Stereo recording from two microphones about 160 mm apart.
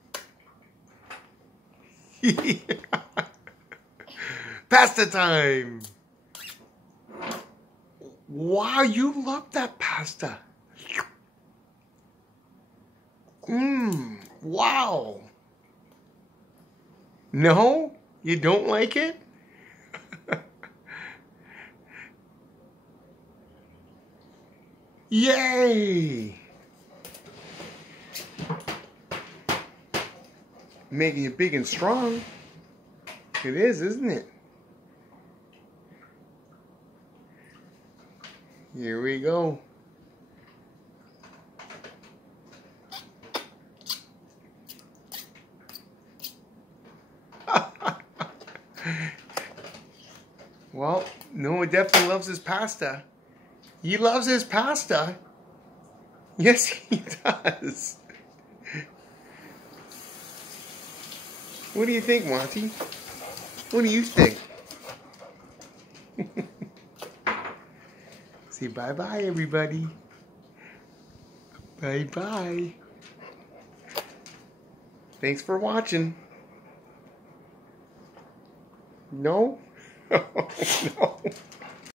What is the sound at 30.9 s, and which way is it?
Speech, 15° right (ahead or behind).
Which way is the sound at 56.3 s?
10° right (ahead or behind).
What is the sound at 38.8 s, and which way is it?
Speech, 10° right (ahead or behind).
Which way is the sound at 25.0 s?
5° right (ahead or behind).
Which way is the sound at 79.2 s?
15° right (ahead or behind).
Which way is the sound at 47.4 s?
5° right (ahead or behind).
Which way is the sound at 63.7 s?
20° right (ahead or behind).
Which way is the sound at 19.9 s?
5° right (ahead or behind).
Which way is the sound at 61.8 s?
15° right (ahead or behind).